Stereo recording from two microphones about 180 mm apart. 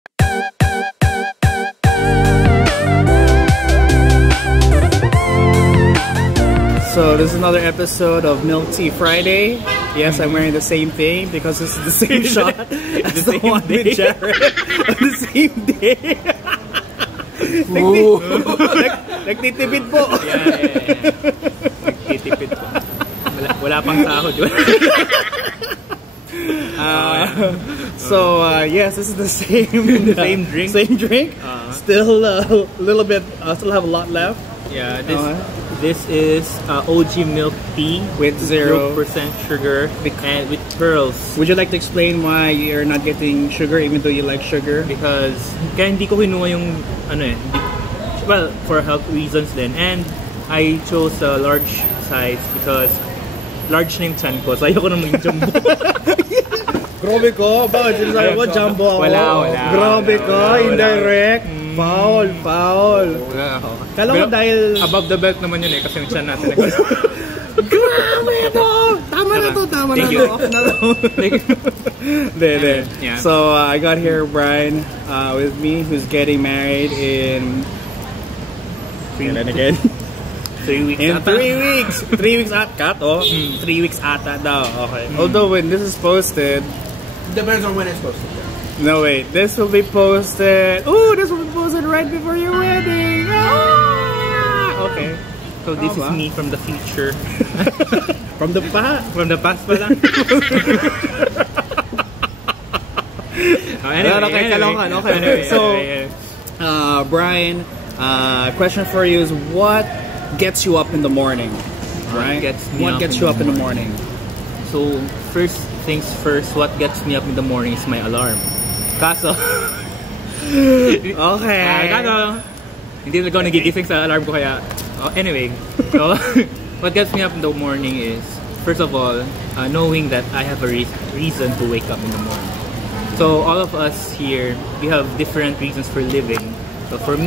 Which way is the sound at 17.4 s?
10° right (ahead or behind).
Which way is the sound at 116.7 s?
50° left (ahead or behind).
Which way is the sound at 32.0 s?
40° left (ahead or behind).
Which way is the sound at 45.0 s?
15° right (ahead or behind).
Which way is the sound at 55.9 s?
15° right (ahead or behind).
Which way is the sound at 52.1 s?
5° right (ahead or behind).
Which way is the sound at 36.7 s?
10° right (ahead or behind).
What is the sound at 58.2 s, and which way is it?
Speech, 10° right (ahead or behind).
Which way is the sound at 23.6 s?
5° right (ahead or behind).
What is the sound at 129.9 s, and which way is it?
Speech, 5° right (ahead or behind).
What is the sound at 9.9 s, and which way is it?
Speech, 10° right (ahead or behind).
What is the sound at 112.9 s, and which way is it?
Speech, 10° right (ahead or behind).